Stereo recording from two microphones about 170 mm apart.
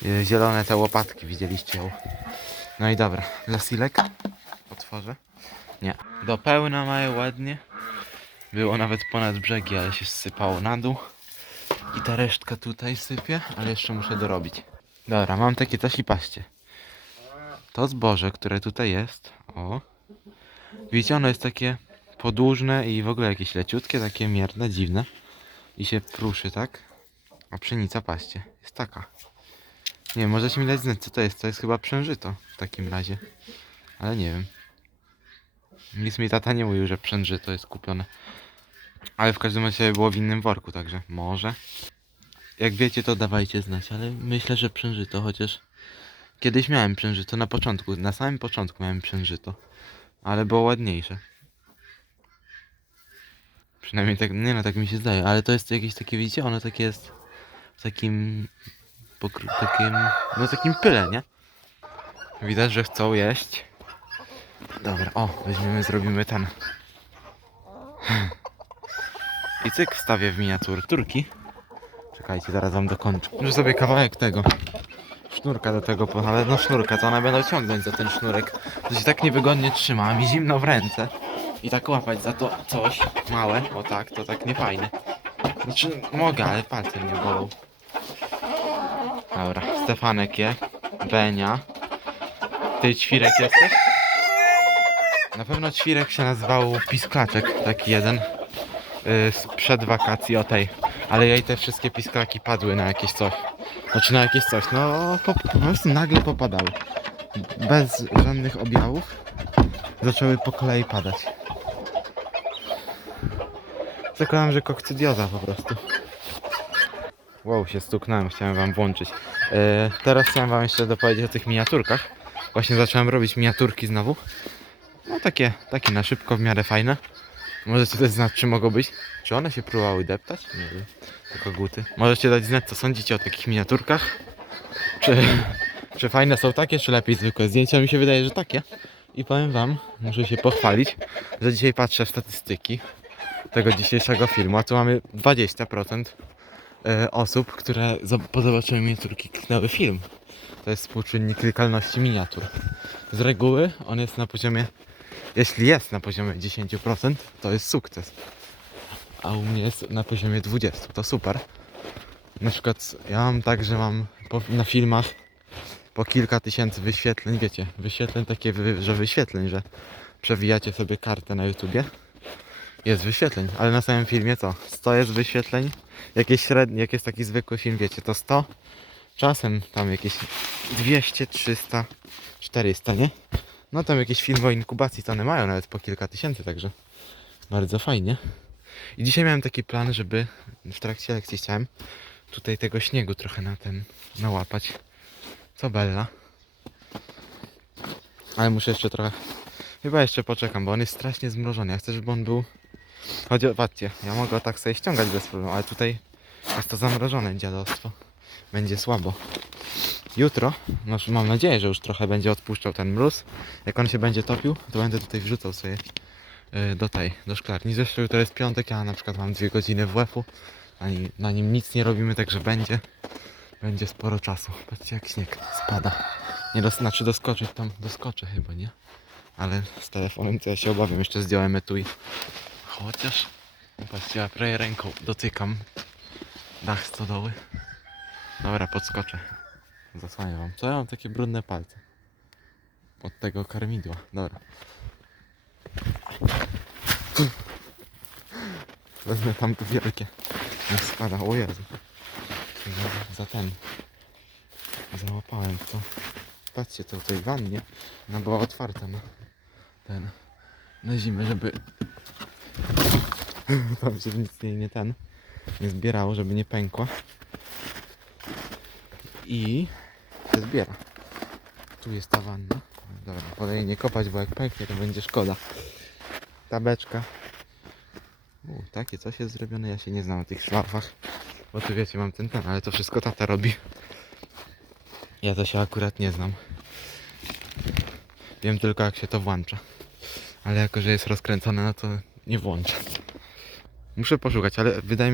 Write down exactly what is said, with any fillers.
zielone te łopatki, widzieliście ją. No i dobra, dla silek otworzę. Nie, do pełna mają ładnie. Było nawet ponad brzegi, ale się zsypało na dół. I ta resztka tutaj sypie, ale jeszcze muszę dorobić. Dobra, mam takie coś i patrzcie. To zboże, które tutaj jest, o. Widzicie, ono jest takie podłużne i w ogóle jakieś leciutkie, takie mierne, dziwne. I się pruszy, tak? A pszenica, patrzcie, jest taka. Nie wiem, możecie mi dać znać, co to jest. To jest chyba przężyto w takim razie. Ale nie wiem. Nic mi tata nie mówił, że przężyto jest kupione. Ale w każdym razie było w innym worku, także może. Jak wiecie, to dawajcie znać, ale myślę, że przężyto, chociaż kiedyś miałem przężyto na początku, na samym początku miałem przężyto. Ale było ładniejsze. Przynajmniej tak, nie no, tak mi się zdaje, ale to jest jakieś takie, widzicie, ono takie jest w takim, pokry- takim, no takim pyle, nie? Widać, że chcą jeść. Dobra, o, weźmiemy, zrobimy ten. I cyk, wstawię w miniaturki. Czekajcie, zaraz wam dokończę. Może sobie kawałek tego sznurka do tego, ale no sznurka, to one będą ciągnąć za ten sznurek. To się tak niewygodnie trzyma, a mi zimno w ręce. I tak łapać za to coś małe, o tak, to tak nie fajne. Znaczy mogę, ale palce mnie bolą. Dobra, Stefanek je, Benia. Ty ćwirek jesteś? Na pewno ćwirek się nazywał Pisklaczek, taki jeden. Yy, sprzed wakacji o tej. Ale jej te wszystkie pisklaki padły na jakieś coś. Znaczy na jakieś coś, no po, po prostu nagle popadały. Bez żadnych objawów. Zaczęły po kolei padać. Zakładam, że kokcydioza po prostu. Wow, się stuknąłem, chciałem wam włączyć. Yy, teraz chciałem wam jeszcze dopowiedzieć o tych miniaturkach. Właśnie zacząłem robić miniaturki znowu. No takie, takie na szybko, w miarę fajne. Możecie dać znać, czy mogą być. Czy one się próbowały deptać? Nie wiem. Te koguty. Możecie dać znać, co sądzicie o takich miniaturkach. Czy, czy fajne są takie, czy lepiej zwykłe zdjęcia? Mi się wydaje, że takie. I powiem wam, muszę się pochwalić, że dzisiaj patrzę w statystyki tego dzisiejszego filmu, a tu mamy dwadzieścia procent osób, które po zobaczeniu miniaturki kliknęły film. To jest współczynnik klikalności miniatur. Z reguły on jest na poziomie, jeśli jest na poziomie dziesięć procent, to jest sukces. A u mnie jest na poziomie dwadzieścia procent, to super. Na przykład ja mam tak, że mam po, na filmach po kilka tysięcy wyświetleń, wiecie, wyświetleń takie, że wyświetleń, że przewijacie sobie kartę na YouTubie. Jest wyświetleń, ale na samym filmie co? sto jest wyświetleń, jakieś średnie, jak jest taki zwykły film, wiecie, to sto, czasem tam jakieś dwieście, trzysta, czterysta, nie? No tam jakieś filmy o inkubacji, to one mają nawet po kilka tysięcy, także bardzo fajnie. I dzisiaj miałem taki plan, żeby w trakcie lekcji chciałem tutaj tego śniegu trochę na ten nałapać. Co Bella? Ale muszę jeszcze trochę, chyba jeszcze poczekam, bo on jest strasznie zmrożony. Ja chcę, żeby on był, chodź, patrzcie, ja mogę tak sobie ściągać bez problemu, ale tutaj jest to zamrożone dziadostwo. Będzie słabo. Jutro, no mam nadzieję, że już trochę będzie odpuszczał ten mróz. Jak on się będzie topił, to będę tutaj wrzucał sobie yy, do tej, do szklarni. Zresztą to jest piątek, ja na przykład mam dwie godziny w łefu, a na nim nic nie robimy, także będzie będzie sporo czasu. Patrzcie, jak śnieg spada. Nie dos znaczy doskoczyć tam, doskoczę chyba, nie? Ale z telefonem to ja się obawiam, jeszcze zdjąłem etui. Chociaż, patrzcie, ja prawie ręką dotykam dach stodoły. Dobra, podskoczę. Zasłaniam wam. Co ja mam takie brudne palce? Od tego karmidła. Dobra. Wezmę tam tu wielkie. Nie spada. O Jezu. Za, za ten. Załapałem to. Patrzcie, to w tej wannie. Ona była otwarta na ten. Na zimę, żeby tam się nic nie, nie ten. Nie zbierało, żeby nie pękła. I się zbiera. Tu jest ta wanna. Dobra, wolę jej nie kopać, bo jak pęknie, to będzie szkoda. Ta beczka. U, takie coś jest zrobione. Ja się nie znam na tych szlafach. Bo tu wiecie, mam ten ten, ale to wszystko tata robi. Ja to się akurat nie znam. Wiem tylko, jak się to włącza. Ale jako, że jest rozkręcone, no to nie włączę. Muszę poszukać, ale wydaje mi się,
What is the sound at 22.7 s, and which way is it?
Speech, 10° left (ahead or behind).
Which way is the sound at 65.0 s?
20° left (ahead or behind).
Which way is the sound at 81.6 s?
30° left (ahead or behind).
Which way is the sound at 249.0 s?
25° left (ahead or behind).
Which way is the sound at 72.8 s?
30° left (ahead or behind).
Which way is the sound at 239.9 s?
15° left (ahead or behind).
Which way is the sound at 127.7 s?
20° left (ahead or behind).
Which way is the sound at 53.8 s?
10° left (ahead or behind).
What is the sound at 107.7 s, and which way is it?
Speech, 20° left (ahead or behind).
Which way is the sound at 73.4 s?
5° left (ahead or behind).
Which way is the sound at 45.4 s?
30° left (ahead or behind).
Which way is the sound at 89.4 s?
5° left (ahead or behind).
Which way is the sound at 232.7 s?
20° left (ahead or behind).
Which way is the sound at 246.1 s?
30° left (ahead or behind).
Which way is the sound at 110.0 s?
15° left (ahead or behind).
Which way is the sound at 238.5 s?
10° right (ahead or behind).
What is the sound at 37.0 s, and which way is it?
Speech, 5° right (ahead or behind).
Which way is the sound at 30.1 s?
20° left (ahead or behind).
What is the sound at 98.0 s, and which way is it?
Speech, centre (ahead or behind).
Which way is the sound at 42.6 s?
15° left (ahead or behind).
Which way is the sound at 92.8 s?
10° left (ahead or behind).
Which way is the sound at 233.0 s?
10° left (ahead or behind).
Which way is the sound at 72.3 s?
15° left (ahead or behind).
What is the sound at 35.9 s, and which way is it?
Speech, 15° left (ahead or behind).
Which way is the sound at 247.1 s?
25° left (ahead or behind).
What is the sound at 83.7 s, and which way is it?
Speech, 5° left (ahead or behind).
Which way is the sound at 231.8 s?
10° left (ahead or behind).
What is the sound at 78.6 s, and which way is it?
Speech, 20° left (ahead or behind).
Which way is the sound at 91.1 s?
10° left (ahead or behind).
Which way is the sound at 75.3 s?
30° left (ahead or behind).